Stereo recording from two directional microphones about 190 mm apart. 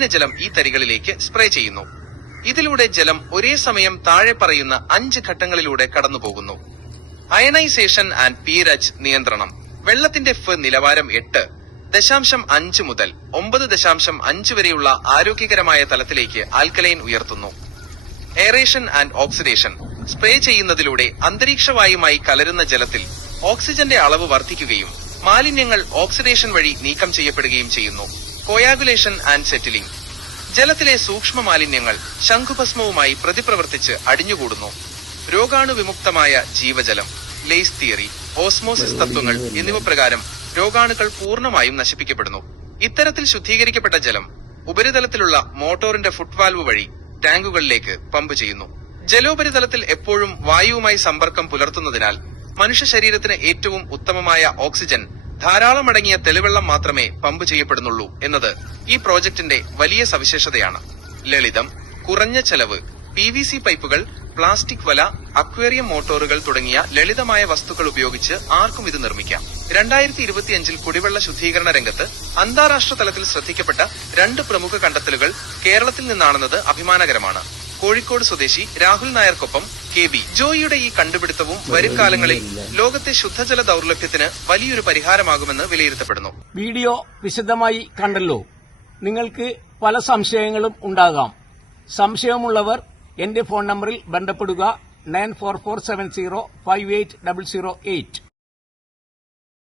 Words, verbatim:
ജലം ഈ തരികളിലേക്ക് സ്പ്രേ ചെയ്യുന്നു. ഇതിലൂടെ ജലം ഒരേ സമയം താഴെ പറയുന്ന അഞ്ച് ഘട്ടങ്ങളിലൂടെ കടന്നുപോകുന്നു. അയണൈസേഷൻ ആൻഡ് പീഎച്ച് നിയന്ത്രണം. വെള്ളത്തിന്റെ എഫ് നിലവാരം എട്ട് ദശാംശം അഞ്ച് മുതൽ ഒമ്പത് ദശാംശം അഞ്ച് വരെയുള്ള ആരോഗ്യകരമായ തലത്തിലേക്ക് ആൽക്കലൈൻ ഉയർത്തുന്നു. Aeration and oxidation. സ്പ്രേ ചെയ്യുന്നതിലൂടെ അന്തരീക്ഷവായുമായി കലരുന്ന ജലത്തിൽ ഓക്സിജന്റെ അളവ് വർദ്ധിക്കുകയും മാലിന്യങ്ങൾ ഓക്സിഡേഷൻ വഴി നീക്കം ചെയ്യപ്പെടുകയും ചെയ്യുന്നു. Coagulation and settling. ജലത്തിലെ സൂക്ഷ്മ മാലിന്യങ്ങൾ ശംഖുഭസ്മവുമായി പ്രതിപ്രവർത്തിച്ച് അടിഞ്ഞുകൂടുന്നു. രോഗാണുവിമുക്തമായ ജീവജലം. ലെയ്സ് തിയറി, ഓസ്മോസിസ് തത്വങ്ങൾ എന്നിവ പ്രകാരം രോഗാണുക്കൾ പൂർണ്ണമായും നശിപ്പിക്കപ്പെടുന്നു. ഇത്തരത്തിൽ ശുദ്ധീകരിക്കപ്പെട്ട ജലം ഉപരിതലത്തിലുള്ള മോട്ടോറിന്റെ ഫുട് വാൽവ് വഴി ടാങ്കുകളിലേക്ക് പമ്പ് ചെയ്യുന്നു. ജലോപരിതലത്തിൽ എപ്പോഴും വായുവുമായി സമ്പർക്കം പുലർത്തുന്നതിനാൽ മനുഷ്യ ശരീരത്തിന് ഏറ്റവും ഉത്തമമായ ഓക്സിജൻ ധാരാളം അടങ്ങിയ തെളിവെള്ളം മാത്രമേ പമ്പ് ചെയ്യപ്പെടുന്നുള്ളൂ എന്നത് ഈ പ്രോജക്ടിന്റെ വലിയ സവിശേഷതയാണ്. ലളിതം, കുറഞ്ഞ ചെലവ്, പി വി സി പൈപ്പുകൾ, പ്ലാസ്റ്റിക് വല, അക്വേറിയം മോട്ടോറുകൾ തുടങ്ങിയ ലളിതമായ വസ്തുക്കൾ ഉപയോഗിച്ച് ആർക്കും ഇത് നിർമ്മിക്കാം. രണ്ടായിരത്തി ഇരുപത്തിയഞ്ചിൽ കുടിവെള്ള ശുദ്ധീകരണ രംഗത്ത് അന്താരാഷ്ട്ര തലത്തിൽ ശ്രദ്ധിക്കപ്പെട്ട രണ്ട് പ്രമുഖ കണ്ടെത്തലുകൾ കേരളത്തിൽ നിന്നാണെന്നത് അഭിമാനകരമാണ്. കോഴിക്കോട് സ്വദേശി രാഹുൽ നായർക്കൊപ്പം കെ ബി ജോയിയുടെ ഈ കണ്ടുപിടുത്തവും വരും കാലങ്ങളിൽ ലോകത്തെ ശുദ്ധജല ദൌർലഭ്യത്തിന് വലിയൊരു പരിഹാരമാകുമെന്ന് വിലയിരുത്തപ്പെടുന്നു. വീഡിയോ വിശദമായി കണ്ടല്ലോ. നിങ്ങൾക്ക് പല സംശയങ്ങളും ഉണ്ടാകാം. സംശയമുള്ളവർ എന്റെ ഫോൺ നമ്പറിൽ ബന്ധപ്പെടുക. Nine four four seven zero five eight double zero eight.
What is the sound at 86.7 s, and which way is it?
Speech, 25° left (ahead or behind).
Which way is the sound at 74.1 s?
50° right (ahead or behind).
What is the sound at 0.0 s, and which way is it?
Speech, 50° right (ahead or behind).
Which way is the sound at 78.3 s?
50° right (ahead or behind).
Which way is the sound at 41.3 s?
50° right (ahead or behind).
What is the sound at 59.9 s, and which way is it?
Speech, 50° right (ahead or behind).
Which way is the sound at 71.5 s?
50° right (ahead or behind).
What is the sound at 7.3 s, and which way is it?
Speech, 50° right (ahead or behind).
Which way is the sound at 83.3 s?
50° right (ahead or behind).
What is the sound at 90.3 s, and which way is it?
Speech, 25° left (ahead or behind).